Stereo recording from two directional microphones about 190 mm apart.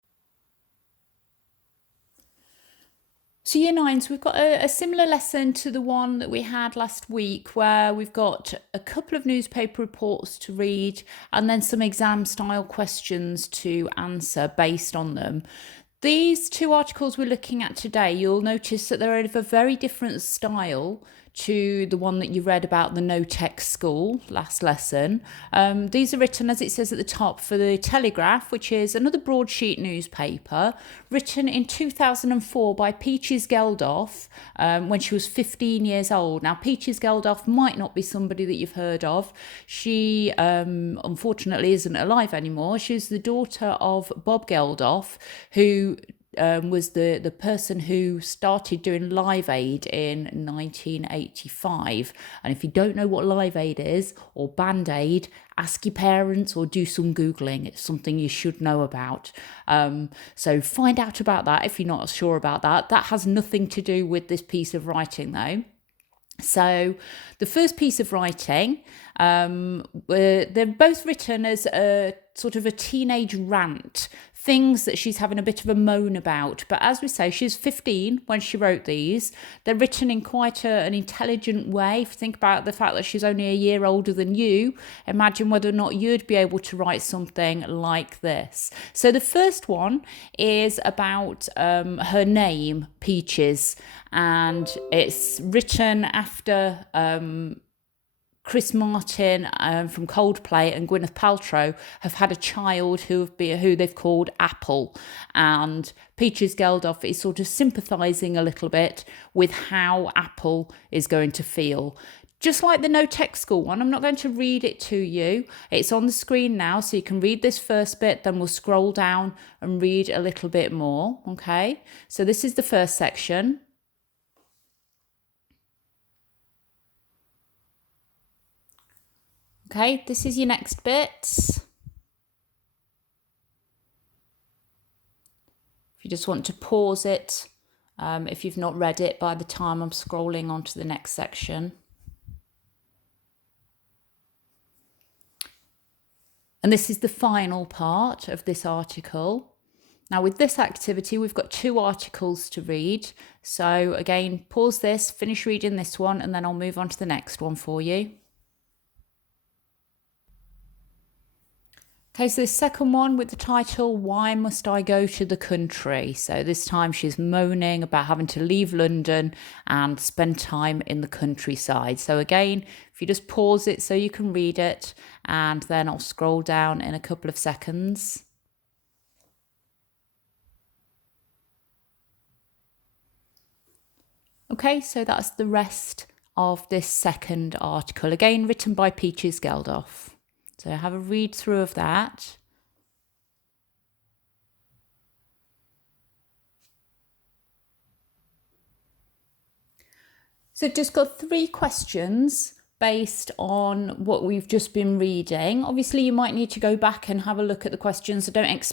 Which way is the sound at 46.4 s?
45° left (ahead or behind).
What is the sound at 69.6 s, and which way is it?
Speech, 40° left (ahead or behind).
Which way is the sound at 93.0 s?
45° left (ahead or behind).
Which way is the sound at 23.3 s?
40° left (ahead or behind).